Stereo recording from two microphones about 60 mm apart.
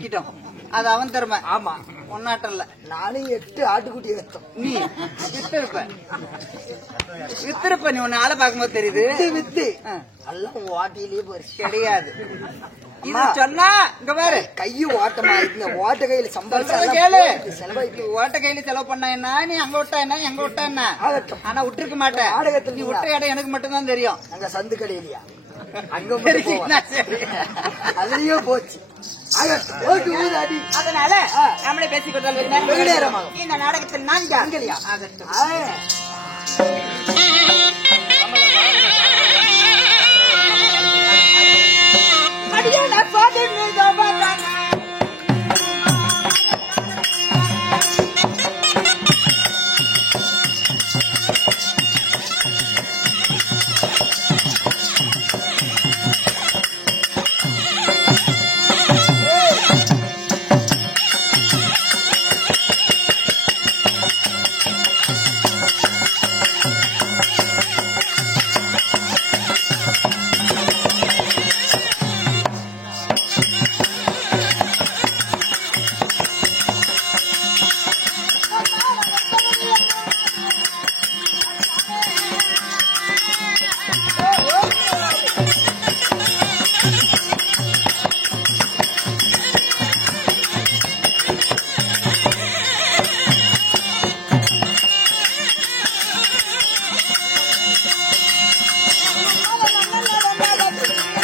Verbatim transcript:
அது அவன் திறமை. ஆமா, ஒன்னாட்டல்ல நானும் எட்டு ஆட்டுக்குட்டி ஏத்தோம். நீ வித்திருப்ப வித்திருப்ப நீ உன்ன ஆளை பார்க்கும்போது தெரியுது. வித்து எல்லாம் ஓட்டையிலேயே போச்சு கிடையாது. இது சொன்னா இங்க பாரு கையு ஓட்டமா இந்த ஓட்ட கையில சம்பாதிச்சு கேளு. செலவாய்க்கு ஓட்ட கையில செலவு பண்ணா என்ன, நீ அங்க விட்டா என்ன எங்க விட்டா என்ன, ஆனா விட்டுருக்க மாட்டேன். ஆடகத்துல நீ விட்ட இடம் எனக்கு மட்டும்தான் தெரியும். அங்க சந்து கடையிலையா அங்க அதுலயே போச்சு. அதனால நம்மளே பேசிக் கொண்டால் இந்த நாடகத்தில் நான் அங்கலியா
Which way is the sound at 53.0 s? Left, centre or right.
Left.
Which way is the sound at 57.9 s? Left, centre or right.
Right.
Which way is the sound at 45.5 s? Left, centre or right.
Left.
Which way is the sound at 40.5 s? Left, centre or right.
Right.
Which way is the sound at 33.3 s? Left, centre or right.
Right.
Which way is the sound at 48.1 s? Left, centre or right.
Right.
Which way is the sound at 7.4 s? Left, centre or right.
Right.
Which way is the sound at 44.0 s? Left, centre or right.
Centre.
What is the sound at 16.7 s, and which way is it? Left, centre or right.
A woman's voice, right.